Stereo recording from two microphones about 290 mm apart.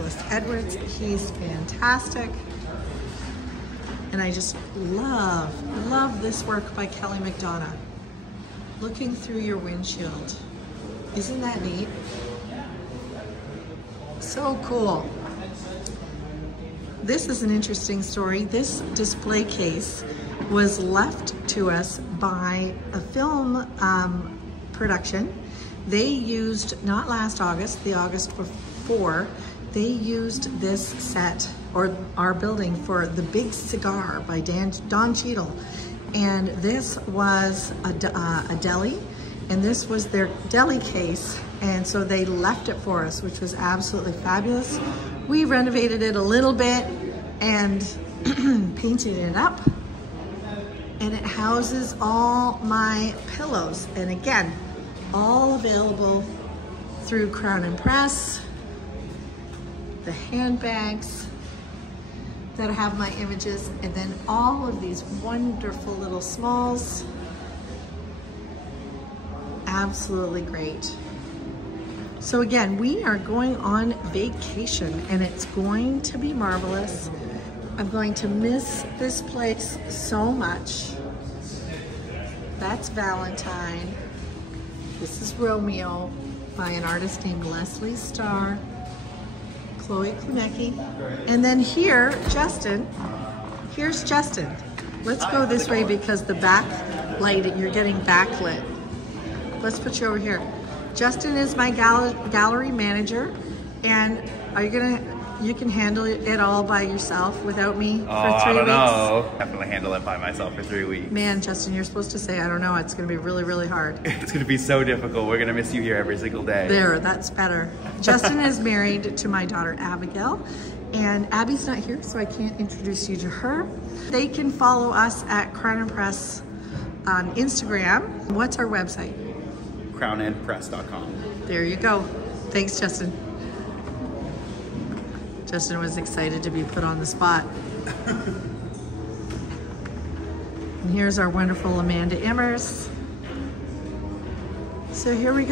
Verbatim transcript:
Edwards, he's fantastic. And I just love, love this work by Kelly McDonough. Looking through your windshield. Isn't that neat? So cool. This is an interesting story. This display case was left to us by a film um, production. They used, not last August, the August before, they used this set, or our building, for The Big Cigar by Dan, Don Cheadle. And this was a, uh, a deli, and this was their deli case. And so they left it for us, which was absolutely fabulous. We renovated it a little bit and painted it up. And it houses all my pillows. And again, all available through Crown and Press. The handbags that have my images, and then all of these wonderful little smalls. Absolutely great. So again, we are going on vacation and it's going to be marvelous. I'm going to miss this place so much. That's Valentine. This is Romeo by an artist named Leslie Starr. Chloe Klunecki. And then here, Justin, here's Justin. Let's go this way because the back light, you're getting backlit. Let's put you over here. Justin is my gal gallery manager. And are you gonna, you can handle it all by yourself without me oh, for three I don't weeks? know. Definitely handle it by myself for three weeks. Man, Justin, you're supposed to say, I don't know, it's gonna be really, really hard. It's gonna be so difficult. We're gonna miss you here every single day. There, that's better. Justin is married to my daughter, Abigail, and Abby's not here, so I can't introduce you to her. They can follow us at Crown and Press on Instagram. What's our website? crown and press dot com. There you go. Thanks, Justin. Justin was excited to be put on the spot. And here's our wonderful Amanda Immers. So here we go.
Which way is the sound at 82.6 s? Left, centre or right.
Centre.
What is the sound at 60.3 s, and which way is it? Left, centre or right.
A man's voice, centre.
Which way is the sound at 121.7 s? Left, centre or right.
Centre.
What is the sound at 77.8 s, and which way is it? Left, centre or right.
A woman's voice, centre.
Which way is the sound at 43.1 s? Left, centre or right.
Left.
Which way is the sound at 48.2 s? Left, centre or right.
Centre.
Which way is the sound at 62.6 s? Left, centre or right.
Centre.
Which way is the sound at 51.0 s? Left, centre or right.
Centre.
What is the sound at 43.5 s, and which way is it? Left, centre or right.
A woman's voice, centre.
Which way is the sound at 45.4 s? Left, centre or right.
Centre.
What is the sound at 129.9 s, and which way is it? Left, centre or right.
A woman's voice, centre.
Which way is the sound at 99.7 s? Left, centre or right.
Centre.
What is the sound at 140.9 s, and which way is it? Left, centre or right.
A woman's voice, centre.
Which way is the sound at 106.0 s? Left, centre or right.
Centre.